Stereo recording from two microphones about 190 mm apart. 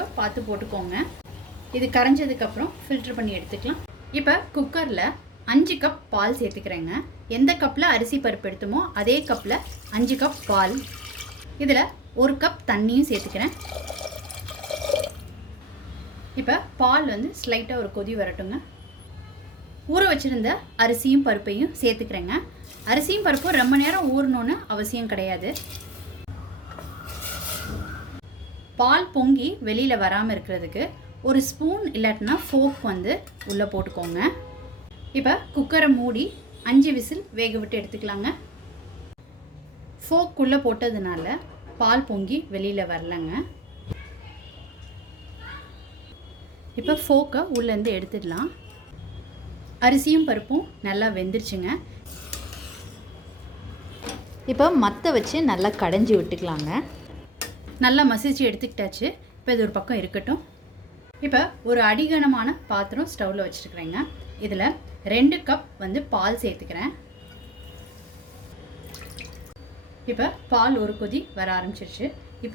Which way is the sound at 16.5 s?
55° right (ahead or behind).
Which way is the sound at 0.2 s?
55° right (ahead or behind).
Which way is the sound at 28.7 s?
60° right (ahead or behind).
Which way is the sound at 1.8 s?
55° right (ahead or behind).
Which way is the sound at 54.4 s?
Centre (ahead or behind).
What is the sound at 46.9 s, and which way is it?
Speech, 60° right (ahead or behind).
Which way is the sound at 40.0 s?
50° right (ahead or behind).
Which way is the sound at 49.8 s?
55° right (ahead or behind).